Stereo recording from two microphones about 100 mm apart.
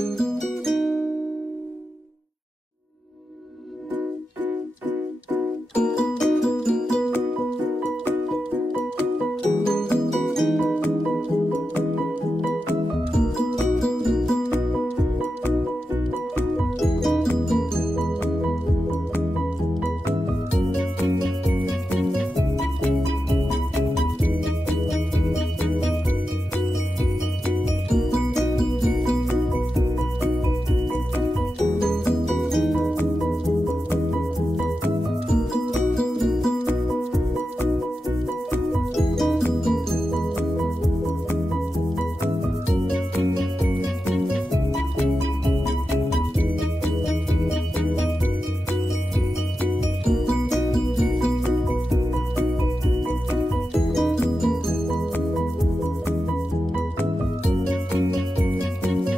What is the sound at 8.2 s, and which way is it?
Music, centre (ahead or behind).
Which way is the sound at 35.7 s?
Centre (ahead or behind).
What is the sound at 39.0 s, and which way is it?
Music, centre (ahead or behind).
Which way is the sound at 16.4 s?
Centre (ahead or behind).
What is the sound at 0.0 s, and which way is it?
Music, 5° left (ahead or behind).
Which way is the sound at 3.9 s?
15° right (ahead or behind).